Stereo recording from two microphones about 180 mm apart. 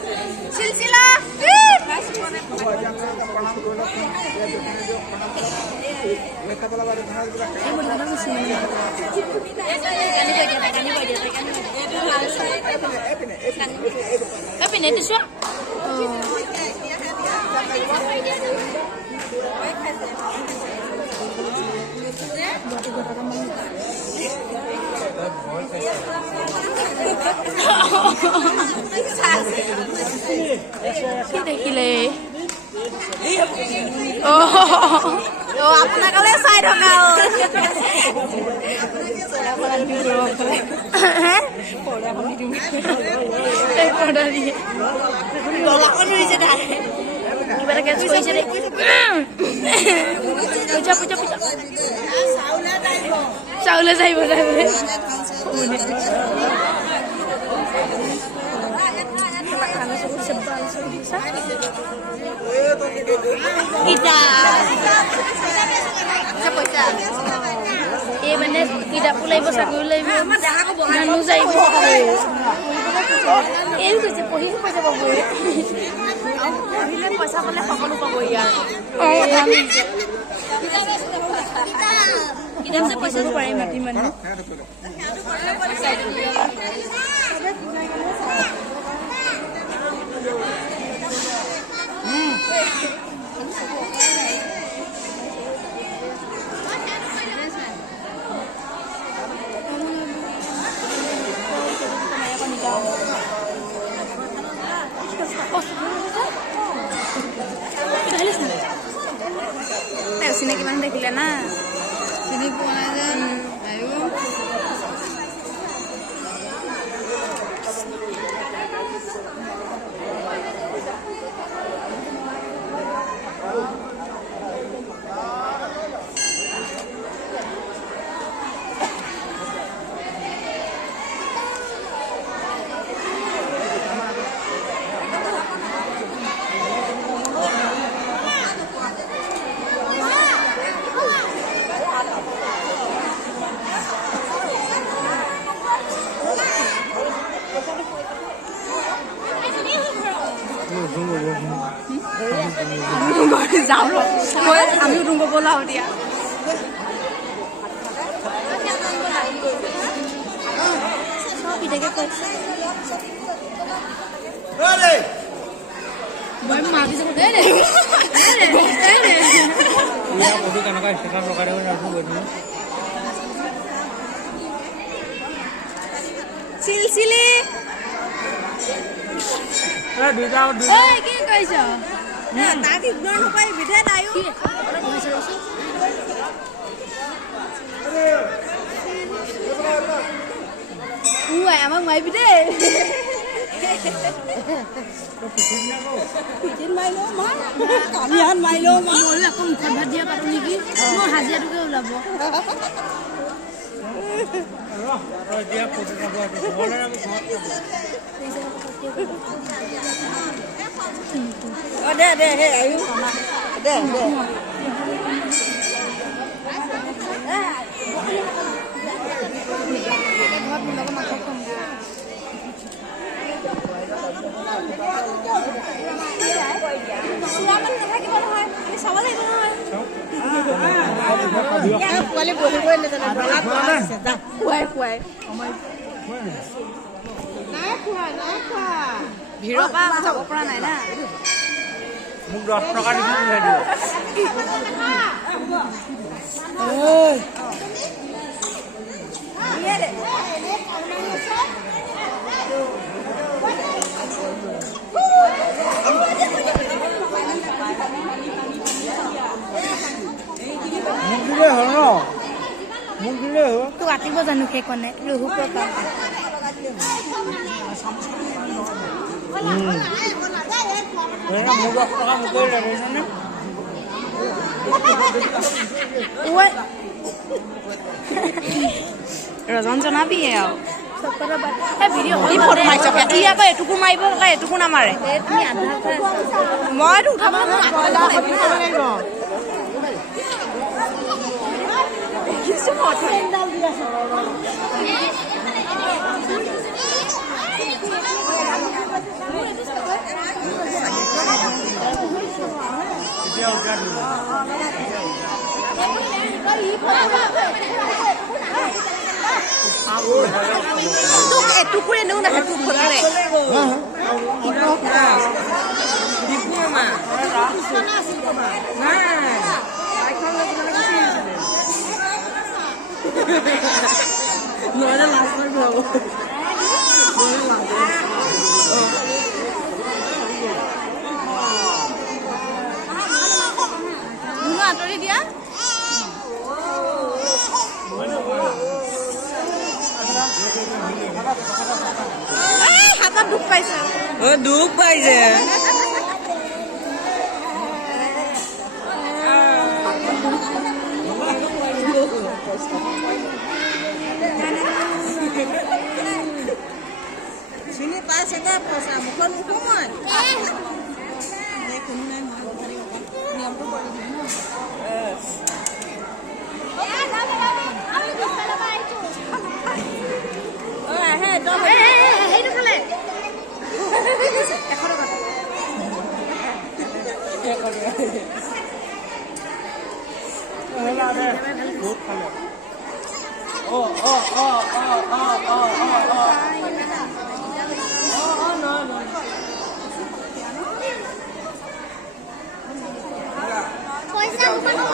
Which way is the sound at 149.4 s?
30° left (ahead or behind).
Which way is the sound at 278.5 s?
30° left (ahead or behind).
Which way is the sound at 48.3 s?
Centre (ahead or behind).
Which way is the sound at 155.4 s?
5° right (ahead or behind).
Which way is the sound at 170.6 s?
30° right (ahead or behind).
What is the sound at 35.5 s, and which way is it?
Speech, 20° right (ahead or behind).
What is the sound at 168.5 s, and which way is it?
Chatter, 55° left (ahead or behind).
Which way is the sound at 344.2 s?
60° left (ahead or behind).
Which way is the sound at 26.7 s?
50° left (ahead or behind).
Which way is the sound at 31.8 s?
5° right (ahead or behind).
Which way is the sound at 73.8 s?
10° right (ahead or behind).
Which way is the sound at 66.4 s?
20° left (ahead or behind).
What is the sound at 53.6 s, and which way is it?
A woman's voice, centre (ahead or behind).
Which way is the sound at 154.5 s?
5° right (ahead or behind).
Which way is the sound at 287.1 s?
25° right (ahead or behind).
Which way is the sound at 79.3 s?
65° left (ahead or behind).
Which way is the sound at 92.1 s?
25° left (ahead or behind).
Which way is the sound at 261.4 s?
20° left (ahead or behind).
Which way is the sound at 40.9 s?
15° left (ahead or behind).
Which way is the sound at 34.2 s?
5° left (ahead or behind).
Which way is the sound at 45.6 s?
40° left (ahead or behind).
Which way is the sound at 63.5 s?
35° left (ahead or behind).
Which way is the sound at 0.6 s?
5° left (ahead or behind).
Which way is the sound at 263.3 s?
15° left (ahead or behind).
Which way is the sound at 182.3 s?
50° left (ahead or behind).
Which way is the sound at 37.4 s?
35° left (ahead or behind).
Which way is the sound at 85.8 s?
65° left (ahead or behind).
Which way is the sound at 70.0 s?
65° left (ahead or behind).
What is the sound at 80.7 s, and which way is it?
Chatter, 30° left (ahead or behind).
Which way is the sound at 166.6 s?
75° left (ahead or behind).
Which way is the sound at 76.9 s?
15° right (ahead or behind).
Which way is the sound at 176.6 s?
35° left (ahead or behind).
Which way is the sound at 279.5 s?
10° left (ahead or behind).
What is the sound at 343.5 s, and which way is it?
Speech, 20° left (ahead or behind).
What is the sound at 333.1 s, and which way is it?
Baby cry, 10° right (ahead or behind).